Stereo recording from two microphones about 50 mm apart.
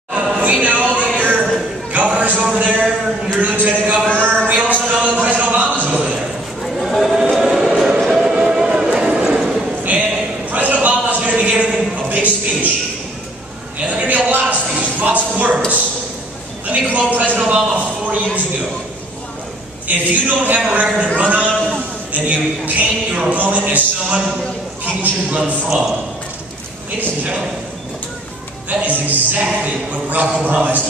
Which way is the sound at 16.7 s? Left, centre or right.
Right.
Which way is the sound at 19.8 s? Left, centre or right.
Right.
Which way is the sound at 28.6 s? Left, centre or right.
Right.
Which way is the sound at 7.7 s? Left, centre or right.
Centre.